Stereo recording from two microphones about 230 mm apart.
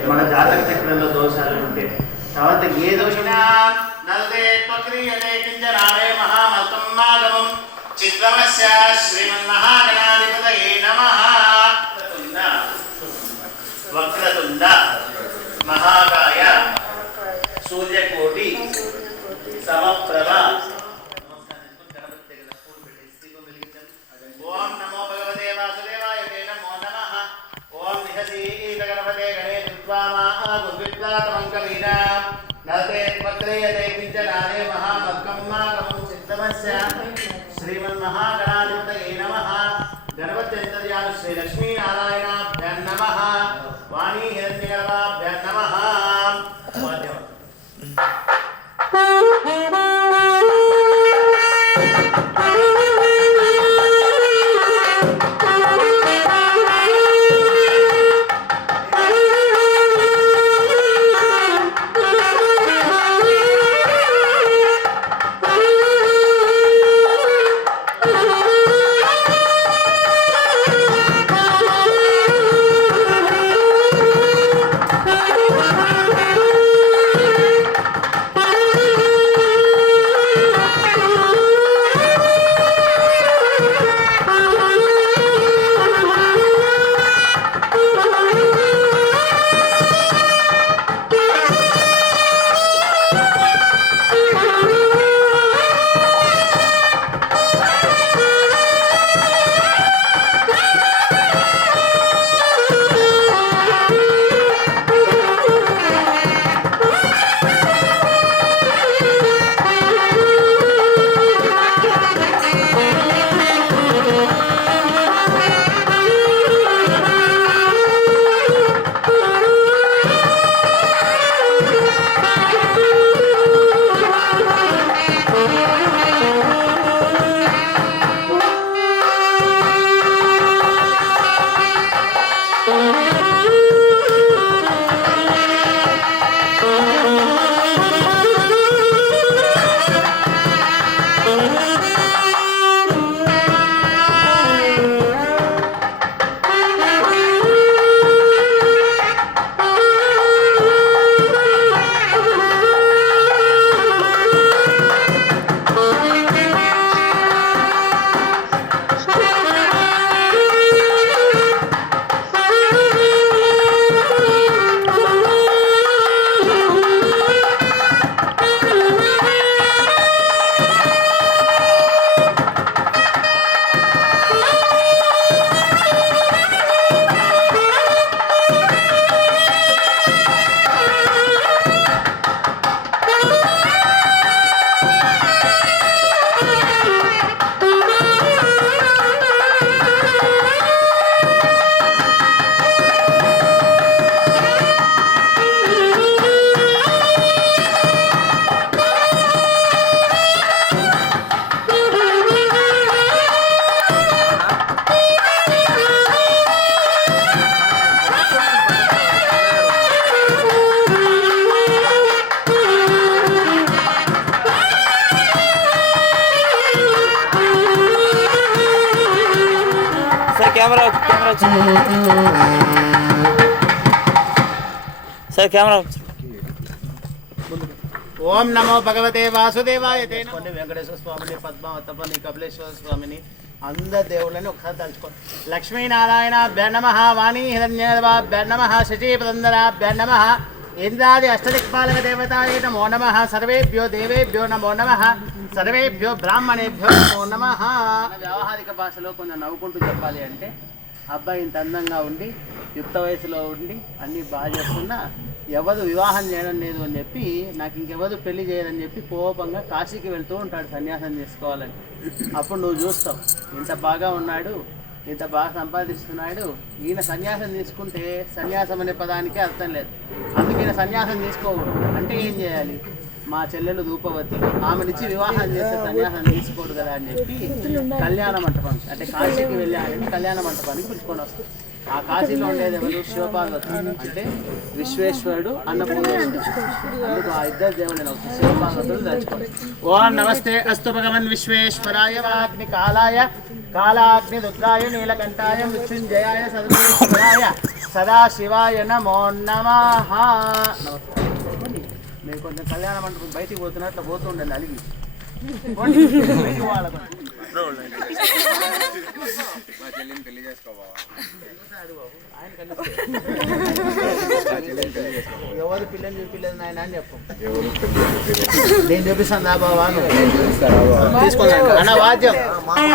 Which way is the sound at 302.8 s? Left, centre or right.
Centre.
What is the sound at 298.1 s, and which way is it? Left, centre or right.
Speech, centre.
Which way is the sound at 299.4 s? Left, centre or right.
Centre.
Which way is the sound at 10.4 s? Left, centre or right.
Centre.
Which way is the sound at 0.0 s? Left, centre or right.
Centre.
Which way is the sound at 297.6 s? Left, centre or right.
Centre.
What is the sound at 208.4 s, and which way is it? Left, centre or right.
Music, centre.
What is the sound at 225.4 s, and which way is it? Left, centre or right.
Speech, centre.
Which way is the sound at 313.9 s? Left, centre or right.
Centre.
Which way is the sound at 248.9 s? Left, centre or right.
Centre.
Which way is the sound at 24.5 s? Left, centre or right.
Centre.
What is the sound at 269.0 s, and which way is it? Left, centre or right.
Speech, centre.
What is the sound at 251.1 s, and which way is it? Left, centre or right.
Speech, centre.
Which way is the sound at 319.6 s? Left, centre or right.
Right.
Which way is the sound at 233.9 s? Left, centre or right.
Centre.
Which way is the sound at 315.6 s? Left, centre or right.
Centre.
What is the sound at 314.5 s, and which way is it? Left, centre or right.
Speech, centre.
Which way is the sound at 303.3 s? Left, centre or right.
Centre.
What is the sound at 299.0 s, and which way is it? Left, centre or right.
Speech, right.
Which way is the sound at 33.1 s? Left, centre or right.
Centre.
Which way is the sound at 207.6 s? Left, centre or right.
Centre.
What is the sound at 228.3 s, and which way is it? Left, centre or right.
Speech, centre.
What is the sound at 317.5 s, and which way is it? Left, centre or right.
Speech, right.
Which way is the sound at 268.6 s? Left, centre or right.
Right.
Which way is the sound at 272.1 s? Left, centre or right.
Centre.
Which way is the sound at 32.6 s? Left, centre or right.
Centre.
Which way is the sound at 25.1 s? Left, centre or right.
Centre.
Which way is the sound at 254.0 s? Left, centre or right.
Centre.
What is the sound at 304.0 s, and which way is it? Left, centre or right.
Speech, right.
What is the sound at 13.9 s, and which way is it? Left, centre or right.
Speech, centre.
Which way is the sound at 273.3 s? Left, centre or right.
Right.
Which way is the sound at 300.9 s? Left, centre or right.
Right.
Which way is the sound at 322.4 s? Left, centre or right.
Centre.